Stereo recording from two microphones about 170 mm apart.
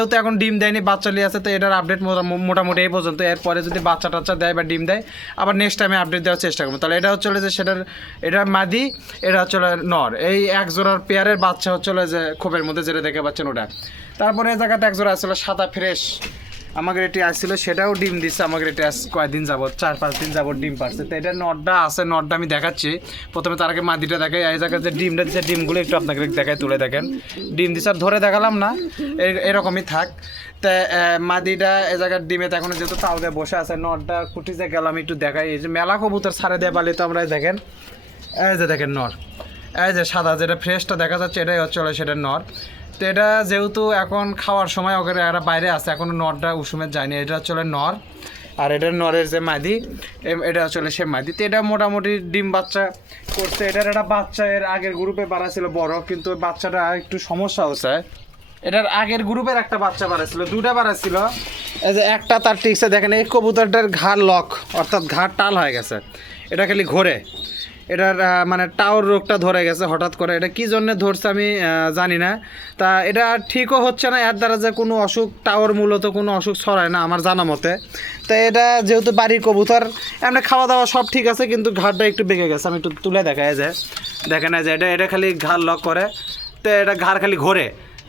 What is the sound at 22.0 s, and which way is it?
Speech, 5° left (ahead or behind).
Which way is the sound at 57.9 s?
10° right (ahead or behind).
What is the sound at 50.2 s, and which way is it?
Speech, centre (ahead or behind).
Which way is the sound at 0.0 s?
5° right (ahead or behind).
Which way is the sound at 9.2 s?
5° left (ahead or behind).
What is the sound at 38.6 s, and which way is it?
Speech, 10° left (ahead or behind).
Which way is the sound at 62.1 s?
25° right (ahead or behind).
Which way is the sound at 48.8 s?
10° right (ahead or behind).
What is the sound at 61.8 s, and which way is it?
Speech, 45° right (ahead or behind).